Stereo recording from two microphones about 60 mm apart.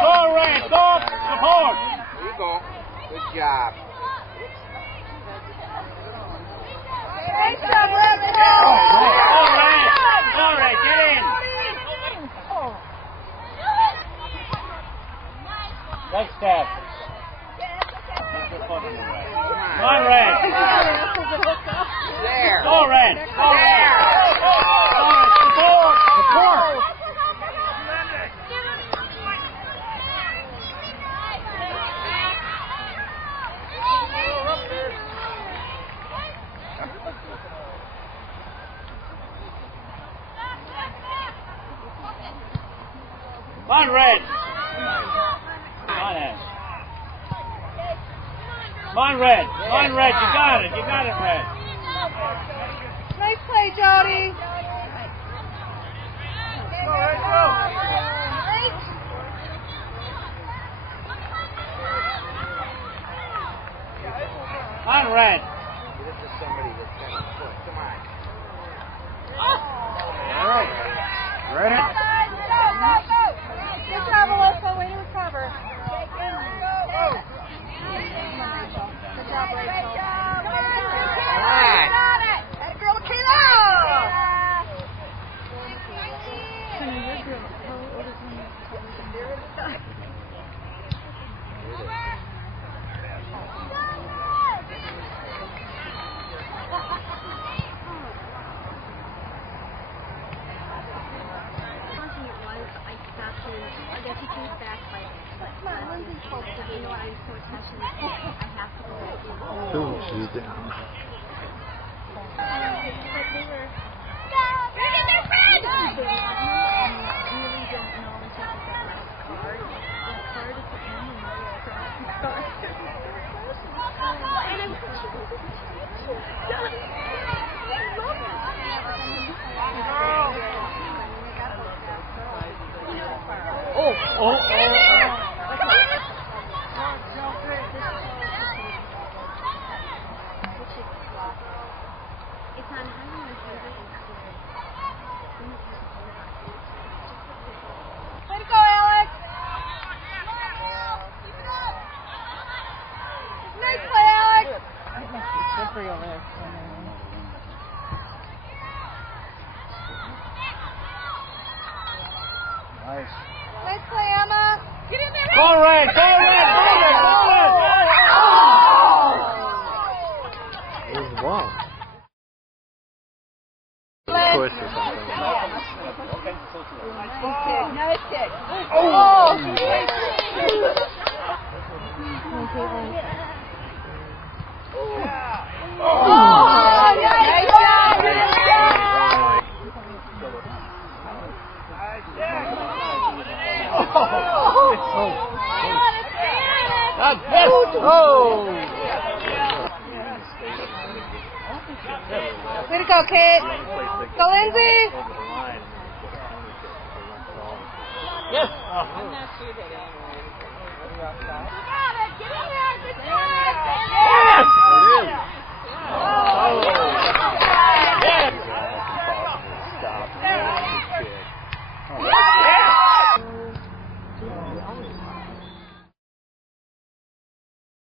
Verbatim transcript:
All right, stop, support. There you go. Good job. Thanks, all right, all right, get in. Next step. Come on, Red. There. All right, all right. All right, support, support. Come on, Red. Come on, Ash. Come on, Red. Come on, Red. You got it. You got it, Red. Nice play, Jody. Let's go. Come on, Red. Give it to somebody that's got a foot. Come on. All right. Ready? Good job, Alyssa. Way to recover. Good job, Rachel. Come on, got it. That girl, Kayla. Oh, she's down. Oh, oh, oh. Nice. Nice play, Emma. Get in there. Go red, go red, go red, go red. It was wrong. Push or something. Nice kick, nice kick. Oh! Oh! Oh! Nice job! Oh! That's it! Oh! Way to go, Kate! Go, Lindsay! Yes! I'm not sure that anyone. Got it! Get in there! Good job! Yes! It is! Oh! Yes!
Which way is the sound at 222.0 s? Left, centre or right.
Right.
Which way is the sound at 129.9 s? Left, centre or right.
Right.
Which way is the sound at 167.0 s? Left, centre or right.
Right.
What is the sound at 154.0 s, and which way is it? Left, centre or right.
Meow, right.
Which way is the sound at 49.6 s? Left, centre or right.
Right.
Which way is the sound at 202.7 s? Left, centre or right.
Right.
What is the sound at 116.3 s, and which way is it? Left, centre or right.
Crowd, right.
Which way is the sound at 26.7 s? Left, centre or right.
Right.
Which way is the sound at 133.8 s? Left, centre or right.
Right.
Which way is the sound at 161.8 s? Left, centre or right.
Right.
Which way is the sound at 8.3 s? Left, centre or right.
Right.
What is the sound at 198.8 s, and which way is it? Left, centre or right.
Run, left.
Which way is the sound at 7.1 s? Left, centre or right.
Right.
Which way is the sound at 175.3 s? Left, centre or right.
Centre.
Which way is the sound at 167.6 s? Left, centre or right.
Right.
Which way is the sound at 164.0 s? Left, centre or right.
Right.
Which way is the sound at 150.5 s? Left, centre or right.
Right.